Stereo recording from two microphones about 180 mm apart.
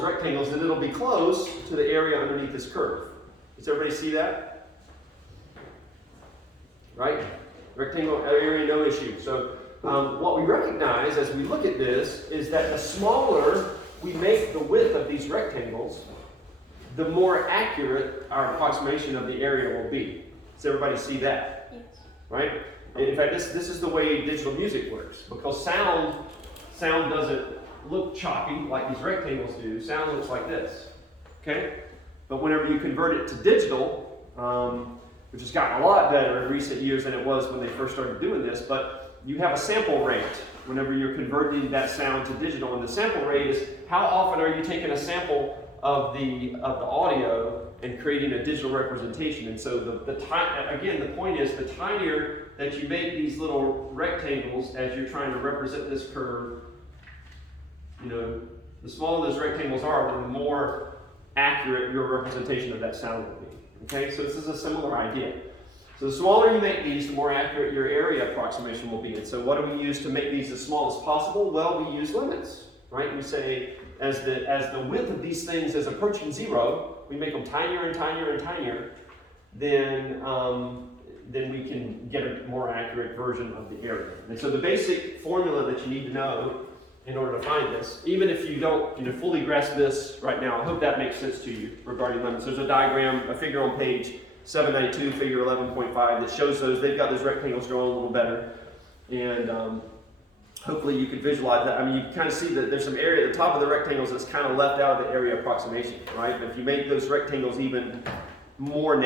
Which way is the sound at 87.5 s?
5° left (ahead or behind).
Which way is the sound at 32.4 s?
15° right (ahead or behind).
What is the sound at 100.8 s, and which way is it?
Speech, 15° right (ahead or behind).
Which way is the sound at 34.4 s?
15° right (ahead or behind).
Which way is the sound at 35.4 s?
15° right (ahead or behind).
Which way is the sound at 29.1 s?
Centre (ahead or behind).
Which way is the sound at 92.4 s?
10° right (ahead or behind).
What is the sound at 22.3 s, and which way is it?
Speech, 20° right (ahead or behind).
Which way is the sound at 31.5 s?
Centre (ahead or behind).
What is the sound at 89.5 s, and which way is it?
A man's voice, centre (ahead or behind).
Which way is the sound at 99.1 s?
25° right (ahead or behind).